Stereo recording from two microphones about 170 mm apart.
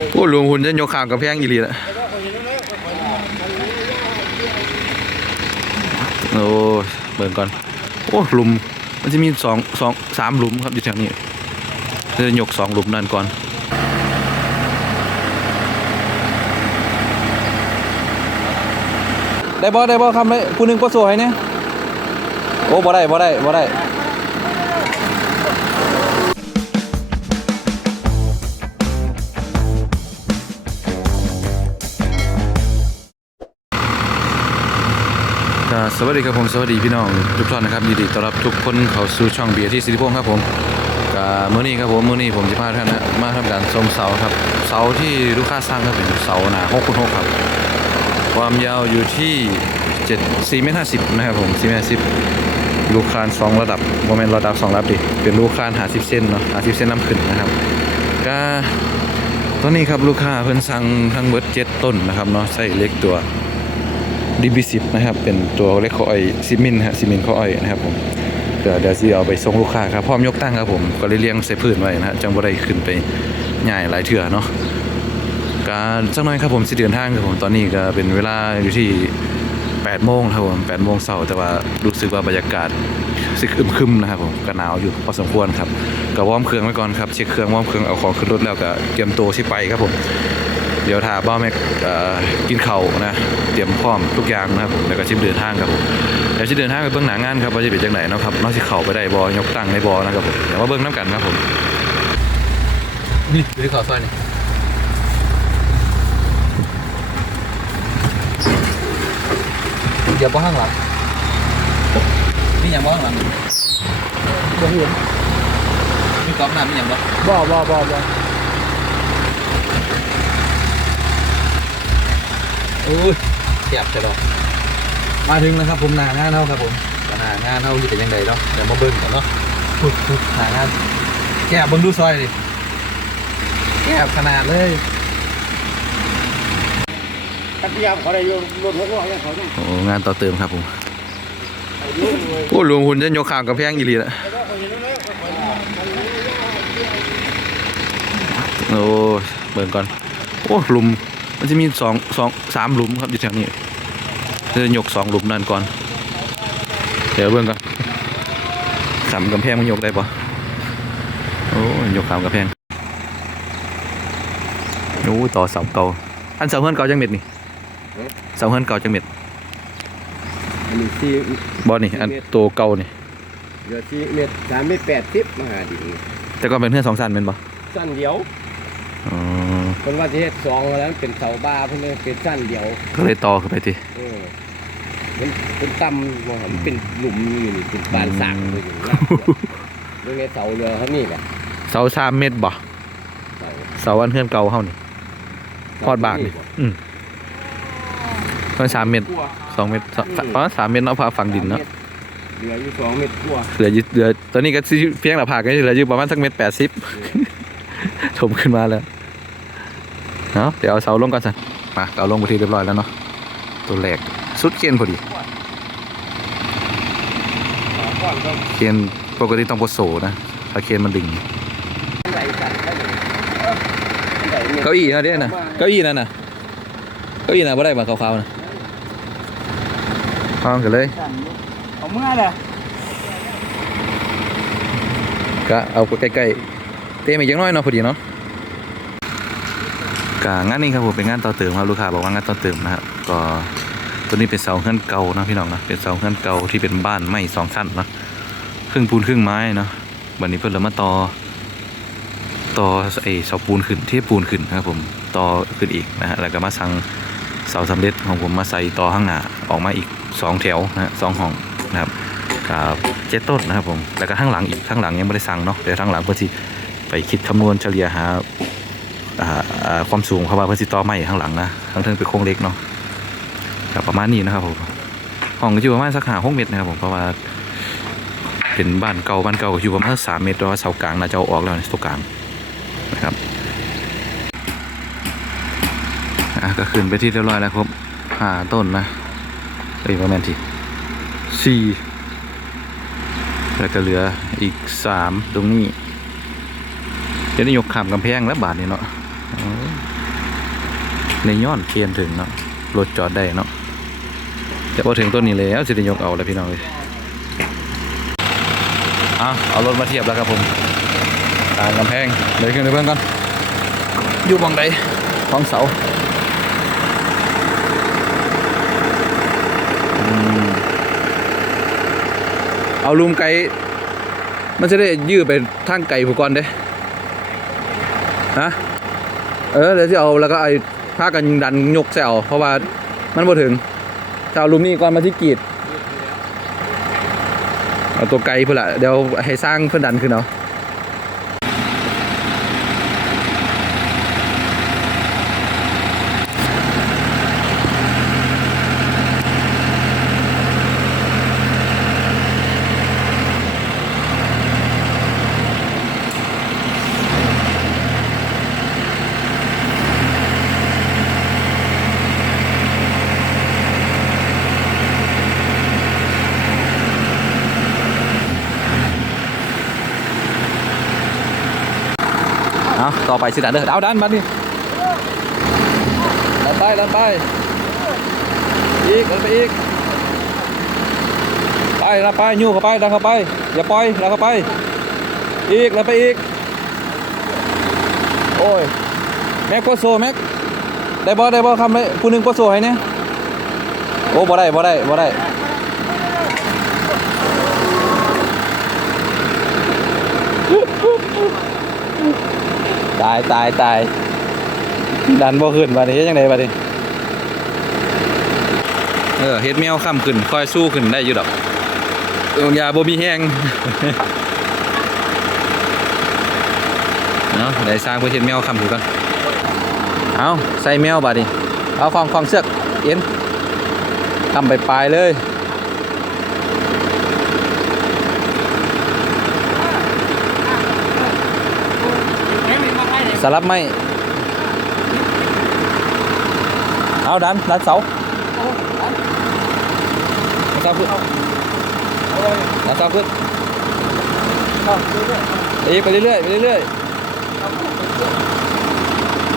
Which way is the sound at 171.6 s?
10° right (ahead or behind).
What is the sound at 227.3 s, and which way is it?
Speech, 40° left (ahead or behind).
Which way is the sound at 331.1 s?
5° left (ahead or behind).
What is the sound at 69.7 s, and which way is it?
Speech, 5° left (ahead or behind).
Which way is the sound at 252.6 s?
5° left (ahead or behind).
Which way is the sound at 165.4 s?
10° left (ahead or behind).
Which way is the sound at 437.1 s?
20° right (ahead or behind).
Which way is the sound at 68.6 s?
20° right (ahead or behind).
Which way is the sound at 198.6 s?
5° left (ahead or behind).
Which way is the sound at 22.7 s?
Centre (ahead or behind).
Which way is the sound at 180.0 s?
70° left (ahead or behind).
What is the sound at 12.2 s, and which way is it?
Speech, 5° left (ahead or behind).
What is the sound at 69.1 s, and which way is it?
Speech, 5° right (ahead or behind).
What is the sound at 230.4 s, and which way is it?
Speech, 15° left (ahead or behind).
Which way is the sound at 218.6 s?
15° left (ahead or behind).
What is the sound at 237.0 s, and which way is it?
Speech, 15° left (ahead or behind).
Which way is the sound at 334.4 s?
20° left (ahead or behind).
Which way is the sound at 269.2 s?
Centre (ahead or behind).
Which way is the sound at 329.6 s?
15° left (ahead or behind).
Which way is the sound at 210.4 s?
5° right (ahead or behind).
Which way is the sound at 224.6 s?
30° left (ahead or behind).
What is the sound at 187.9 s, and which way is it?
Speech, 55° left (ahead or behind).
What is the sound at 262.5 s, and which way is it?
Speech, 5° left (ahead or behind).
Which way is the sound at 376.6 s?
55° right (ahead or behind).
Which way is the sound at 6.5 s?
15° left (ahead or behind).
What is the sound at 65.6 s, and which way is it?
Speech, 5° left (ahead or behind).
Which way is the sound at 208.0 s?
Centre (ahead or behind).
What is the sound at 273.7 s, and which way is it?
Speech, 10° left (ahead or behind).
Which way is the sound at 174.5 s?
80° left.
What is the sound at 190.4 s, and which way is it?
Speech, 65° left (ahead or behind).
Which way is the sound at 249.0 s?
Centre (ahead or behind).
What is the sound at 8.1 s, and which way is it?
Speech, centre (ahead or behind).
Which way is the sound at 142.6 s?
Centre (ahead or behind).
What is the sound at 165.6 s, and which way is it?
Speech, 10° left (ahead or behind).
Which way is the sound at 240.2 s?
15° left (ahead or behind).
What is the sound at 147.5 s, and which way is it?
Vehicle, 75° right (ahead or behind).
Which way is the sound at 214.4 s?
15° left (ahead or behind).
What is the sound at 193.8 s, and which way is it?
Speech, 10° right (ahead or behind).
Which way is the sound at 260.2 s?
Centre (ahead or behind).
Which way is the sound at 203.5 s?
Centre (ahead or behind).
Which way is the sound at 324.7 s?
5° left (ahead or behind).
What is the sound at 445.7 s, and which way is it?
Speech, 65° right (ahead or behind).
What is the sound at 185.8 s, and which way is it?
Speech, 65° left (ahead or behind).